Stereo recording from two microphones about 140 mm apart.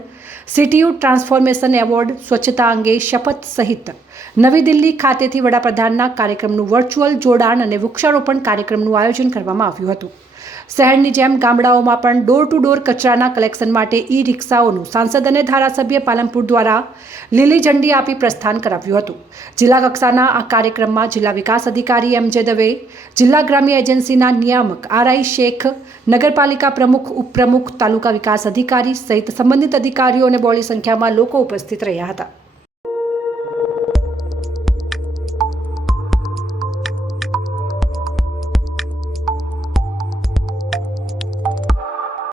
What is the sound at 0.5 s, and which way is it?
A woman's voice, 15° right (ahead or behind).